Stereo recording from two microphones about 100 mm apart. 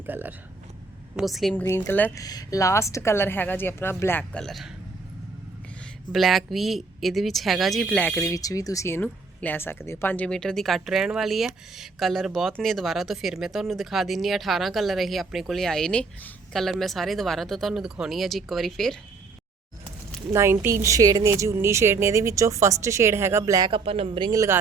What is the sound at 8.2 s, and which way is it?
Speech, 35° left (ahead or behind).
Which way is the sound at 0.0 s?
20° right (ahead or behind).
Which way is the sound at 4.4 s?
Centre (ahead or behind).